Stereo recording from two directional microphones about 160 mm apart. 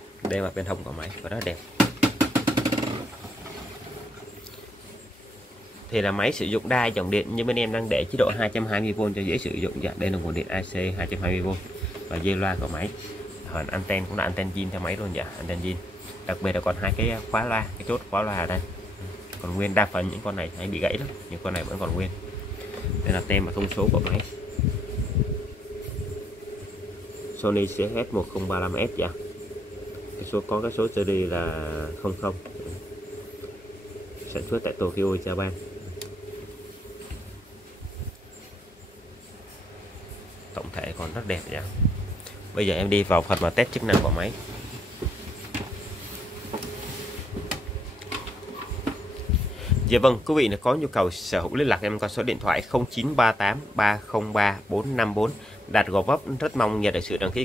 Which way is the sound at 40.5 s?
10° left (ahead or behind).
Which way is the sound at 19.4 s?
10° left (ahead or behind).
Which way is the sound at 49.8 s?
Centre (ahead or behind).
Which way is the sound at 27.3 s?
15° left (ahead or behind).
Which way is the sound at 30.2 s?
15° left (ahead or behind).